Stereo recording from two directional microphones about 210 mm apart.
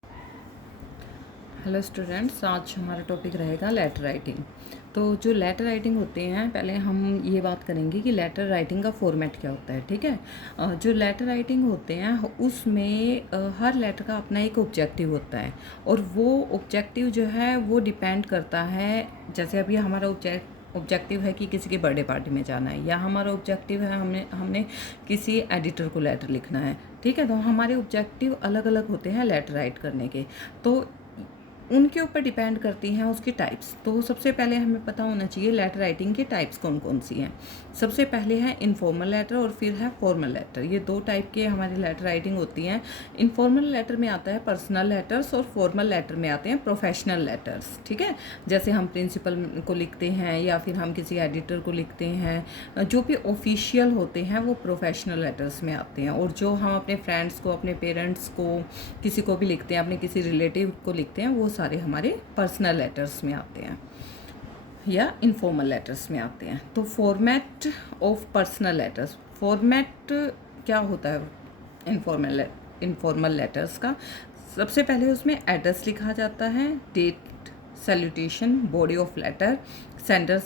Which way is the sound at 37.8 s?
50° left (ahead or behind).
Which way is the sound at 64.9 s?
55° left (ahead or behind).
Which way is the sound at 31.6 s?
50° left (ahead or behind).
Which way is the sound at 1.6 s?
55° left (ahead or behind).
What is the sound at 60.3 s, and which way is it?
Speech, 55° left (ahead or behind).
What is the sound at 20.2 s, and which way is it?
Speech, 50° left (ahead or behind).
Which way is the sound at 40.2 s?
55° left (ahead or behind).